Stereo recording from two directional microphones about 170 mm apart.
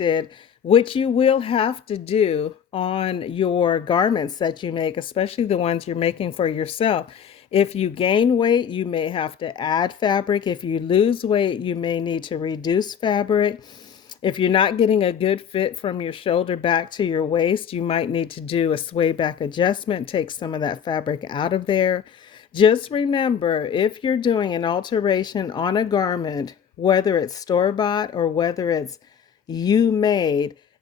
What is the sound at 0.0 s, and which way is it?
Speech, 30° left (ahead or behind).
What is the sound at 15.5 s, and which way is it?
Speech, 30° left (ahead or behind).